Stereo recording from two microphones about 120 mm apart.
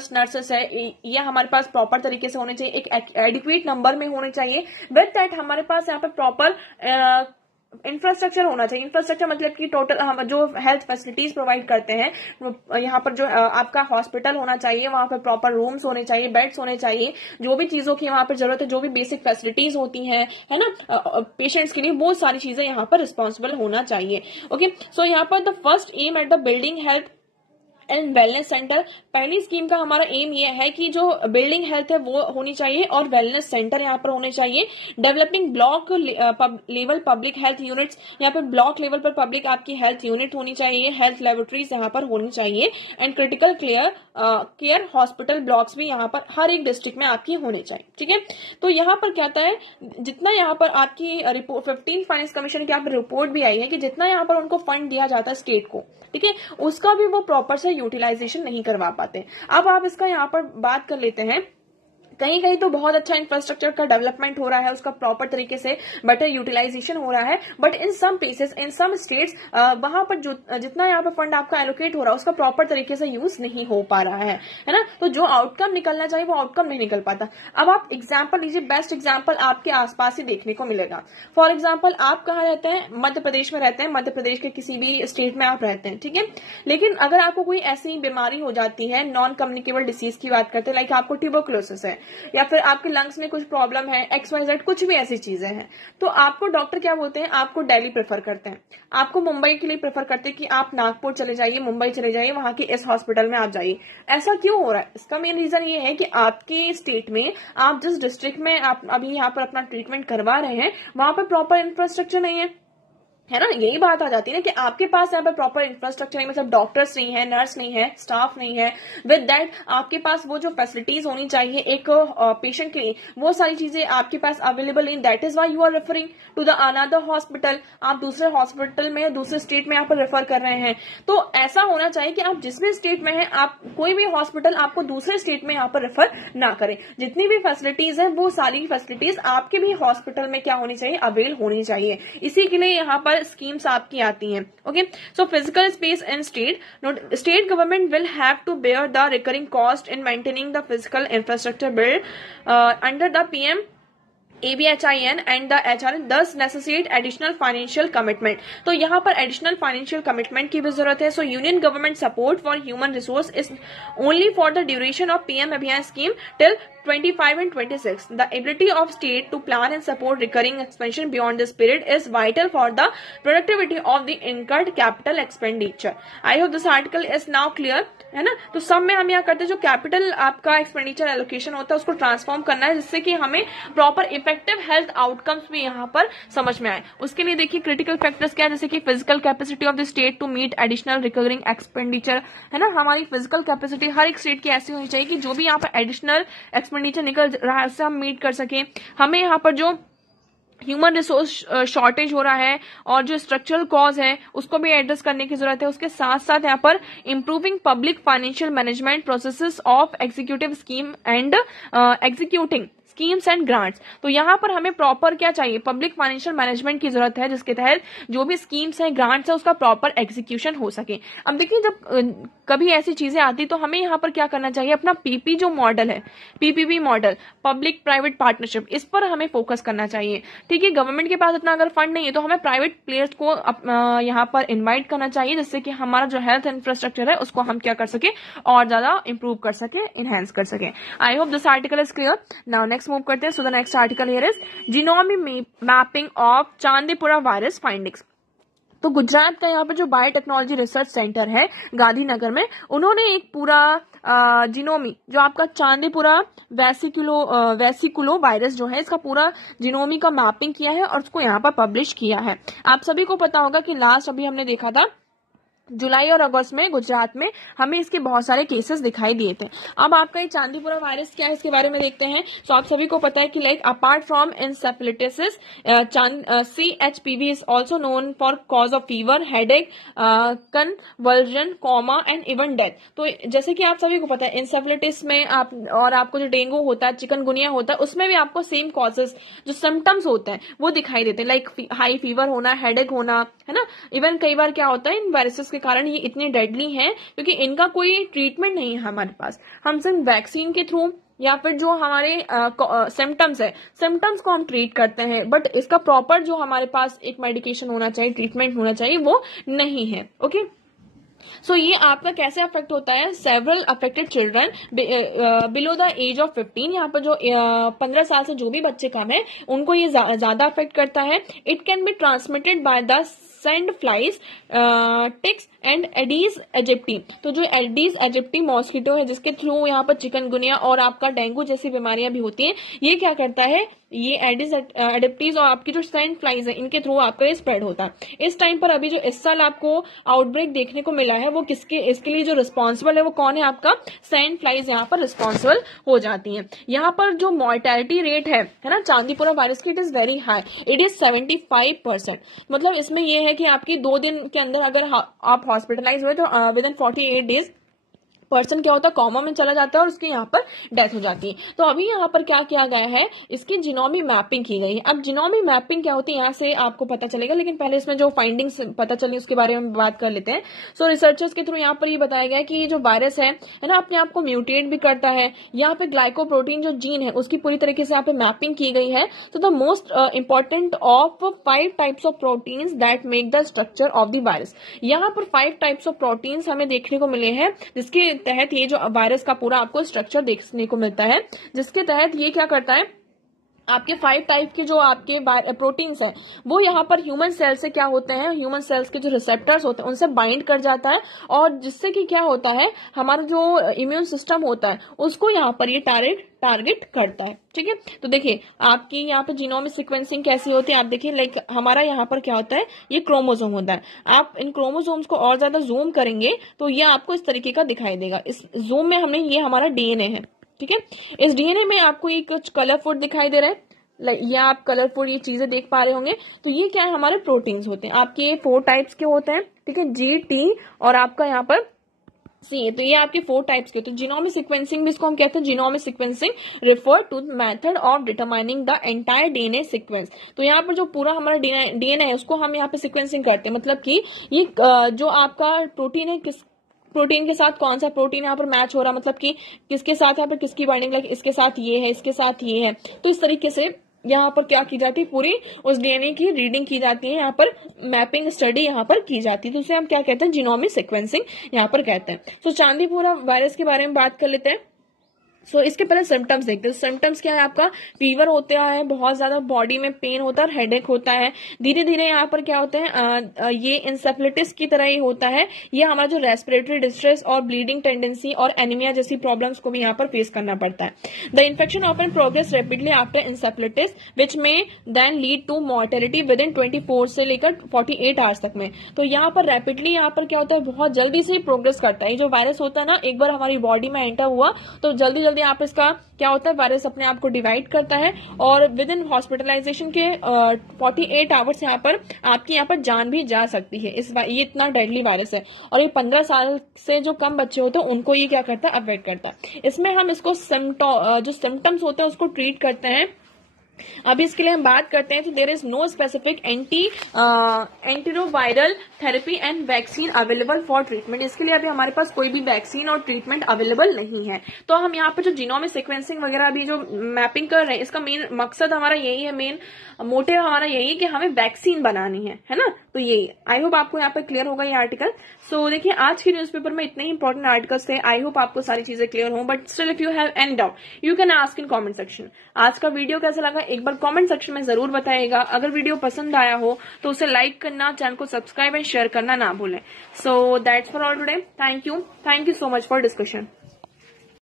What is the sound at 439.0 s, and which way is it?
A woman's voice, 55° left (ahead or behind).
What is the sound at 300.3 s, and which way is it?
A woman's voice, 35° left (ahead or behind).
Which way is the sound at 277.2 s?
55° left (ahead or behind).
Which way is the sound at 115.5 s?
25° left (ahead or behind).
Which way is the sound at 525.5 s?
15° left (ahead or behind).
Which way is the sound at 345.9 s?
Centre (ahead or behind).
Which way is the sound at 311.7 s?
55° left (ahead or behind).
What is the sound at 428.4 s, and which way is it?
A woman's voice, 20° left (ahead or behind).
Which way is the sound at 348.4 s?
20° left (ahead or behind).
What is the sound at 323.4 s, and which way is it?
Speech, 55° left (ahead or behind).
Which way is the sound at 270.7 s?
50° left (ahead or behind).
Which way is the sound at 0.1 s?
35° left (ahead or behind).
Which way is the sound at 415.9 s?
65° left (ahead or behind).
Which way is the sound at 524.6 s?
10° left (ahead or behind).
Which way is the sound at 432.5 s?
45° left (ahead or behind).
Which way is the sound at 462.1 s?
65° left (ahead or behind).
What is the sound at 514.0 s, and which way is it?
A woman's voice, 70° left (ahead or behind).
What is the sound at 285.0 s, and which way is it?
Speech, 35° left (ahead or behind).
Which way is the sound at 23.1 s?
40° left (ahead or behind).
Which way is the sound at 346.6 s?
Centre (ahead or behind).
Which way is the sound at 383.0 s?
45° left (ahead or behind).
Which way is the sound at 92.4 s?
25° left (ahead or behind).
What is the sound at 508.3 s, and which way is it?
A woman's voice, 75° left (ahead or behind).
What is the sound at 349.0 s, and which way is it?
A woman's voice, 40° left (ahead or behind).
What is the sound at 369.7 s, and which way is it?
A woman's voice, 40° left (ahead or behind).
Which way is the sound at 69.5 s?
25° left (ahead or behind).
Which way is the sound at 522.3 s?
35° left (ahead or behind).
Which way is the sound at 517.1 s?
30° left (ahead or behind).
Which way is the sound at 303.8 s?
30° left (ahead or behind).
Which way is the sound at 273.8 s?
30° left (ahead or behind).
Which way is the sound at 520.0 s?
20° left (ahead or behind).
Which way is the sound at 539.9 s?
5° left (ahead or behind).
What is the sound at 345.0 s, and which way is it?
Speech, 10° left (ahead or behind).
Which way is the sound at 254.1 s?
20° left (ahead or behind).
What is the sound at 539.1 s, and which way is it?
A woman's voice, 5° left (ahead or behind).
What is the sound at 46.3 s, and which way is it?
A woman's voice, 40° left (ahead or behind).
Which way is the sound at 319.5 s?
55° left (ahead or behind).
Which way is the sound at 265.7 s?
30° left (ahead or behind).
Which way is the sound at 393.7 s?
40° left (ahead or behind).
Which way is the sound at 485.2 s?
50° left (ahead or behind).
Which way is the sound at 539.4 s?
15° left (ahead or behind).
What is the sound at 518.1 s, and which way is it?
A woman's voice, centre (ahead or behind).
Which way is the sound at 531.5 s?
15° left (ahead or behind).